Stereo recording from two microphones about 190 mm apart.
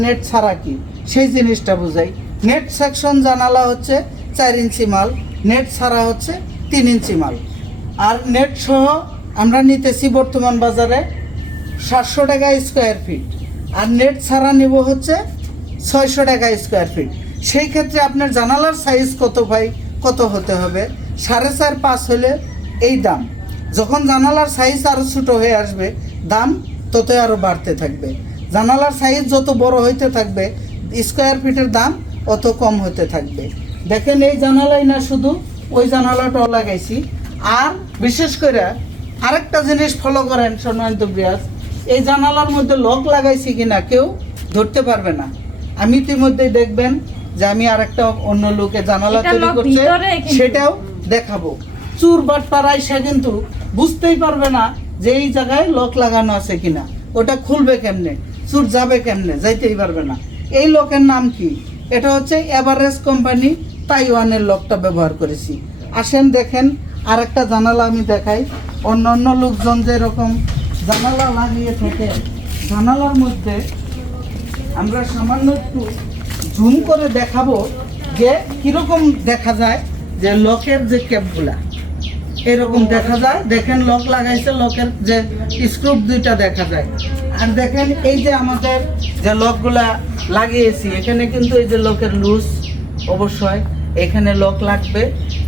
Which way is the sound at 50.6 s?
20° right (ahead or behind).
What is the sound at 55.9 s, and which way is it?
A woman's voice, 25° right (ahead or behind).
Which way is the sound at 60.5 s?
25° right (ahead or behind).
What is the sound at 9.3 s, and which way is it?
A woman's voice, 25° right (ahead or behind).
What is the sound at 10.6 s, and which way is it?
A woman's voice, 15° right (ahead or behind).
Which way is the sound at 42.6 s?
30° right (ahead or behind).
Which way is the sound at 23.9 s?
20° right (ahead or behind).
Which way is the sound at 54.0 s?
10° right (ahead or behind).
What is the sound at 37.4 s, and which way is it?
A man's voice, centre (ahead or behind).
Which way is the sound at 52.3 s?
25° right (ahead or behind).